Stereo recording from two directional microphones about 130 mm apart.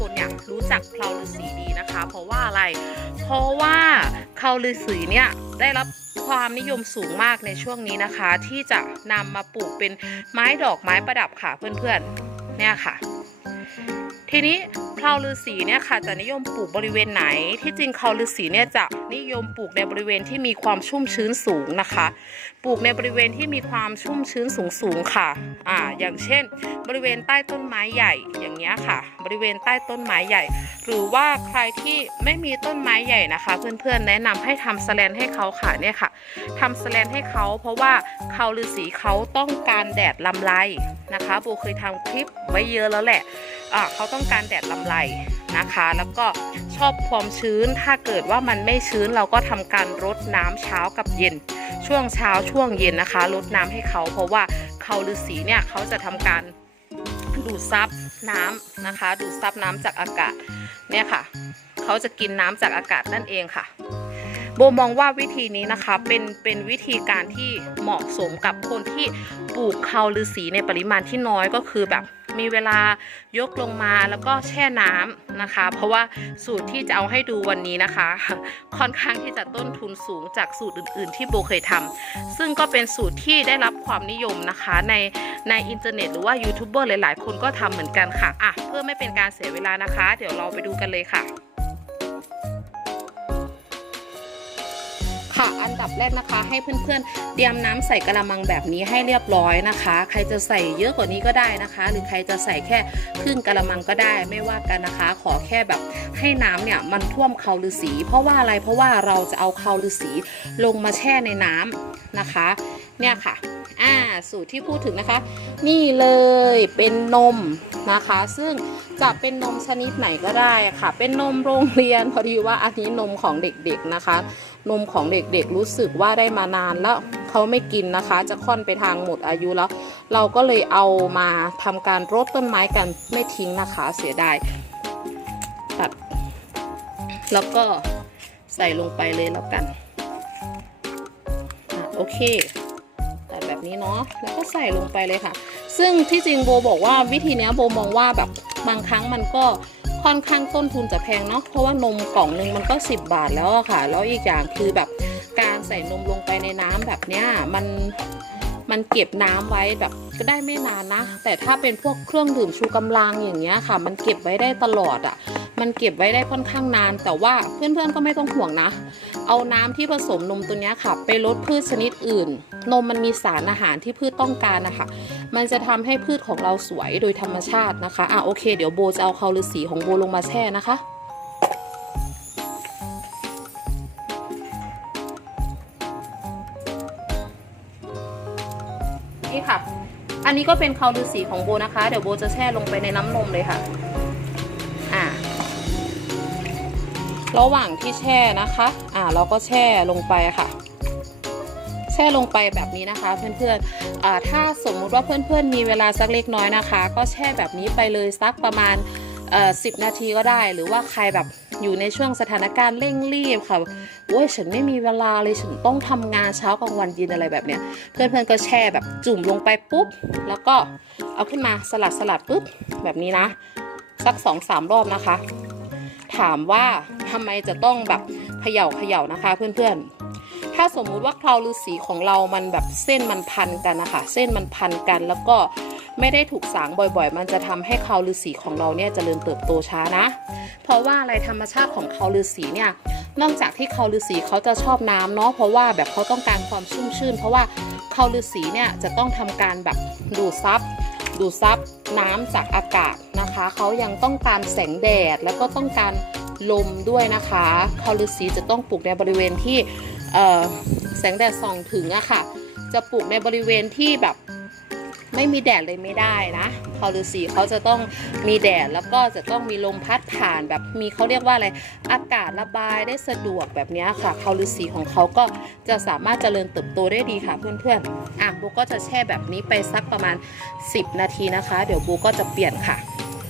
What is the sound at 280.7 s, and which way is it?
Speech, 65° right (ahead or behind).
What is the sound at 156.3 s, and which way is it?
Speech, 50° right (ahead or behind).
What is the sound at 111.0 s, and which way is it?
Speech, 90° right.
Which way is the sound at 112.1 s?
75° right (ahead or behind).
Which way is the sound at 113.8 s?
50° right (ahead or behind).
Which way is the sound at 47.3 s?
25° left (ahead or behind).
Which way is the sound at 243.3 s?
55° right (ahead or behind).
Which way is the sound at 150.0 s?
45° right (ahead or behind).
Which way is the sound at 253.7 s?
25° right (ahead or behind).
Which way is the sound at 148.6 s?
55° right (ahead or behind).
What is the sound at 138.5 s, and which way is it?
Speech, 70° right (ahead or behind).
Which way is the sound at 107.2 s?
90° right.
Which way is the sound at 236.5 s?
45° right (ahead or behind).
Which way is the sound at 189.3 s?
15° right (ahead or behind).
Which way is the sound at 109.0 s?
65° right (ahead or behind).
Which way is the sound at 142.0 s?
55° right (ahead or behind).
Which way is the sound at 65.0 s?
20° left (ahead or behind).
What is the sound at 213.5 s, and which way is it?
Speech, 70° right (ahead or behind).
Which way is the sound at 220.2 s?
50° right (ahead or behind).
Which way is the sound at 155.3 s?
55° right (ahead or behind).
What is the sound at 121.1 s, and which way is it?
Speech, 10° right (ahead or behind).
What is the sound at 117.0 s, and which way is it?
Music, 25° right (ahead or behind).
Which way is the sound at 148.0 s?
45° right (ahead or behind).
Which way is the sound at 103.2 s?
90° right.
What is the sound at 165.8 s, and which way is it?
Speech, 50° right (ahead or behind).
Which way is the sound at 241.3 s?
90° right.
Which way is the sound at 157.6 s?
40° right (ahead or behind).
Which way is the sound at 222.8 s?
55° right (ahead or behind).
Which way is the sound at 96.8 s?
75° right (ahead or behind).